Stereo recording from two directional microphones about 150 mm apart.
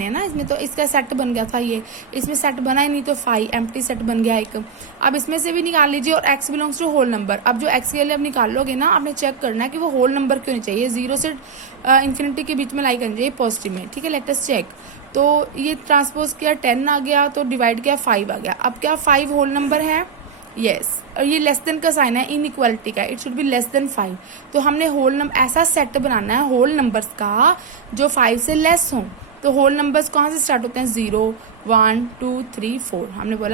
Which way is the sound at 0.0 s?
60° right (ahead or behind).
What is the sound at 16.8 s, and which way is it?
A woman's voice, 60° right (ahead or behind).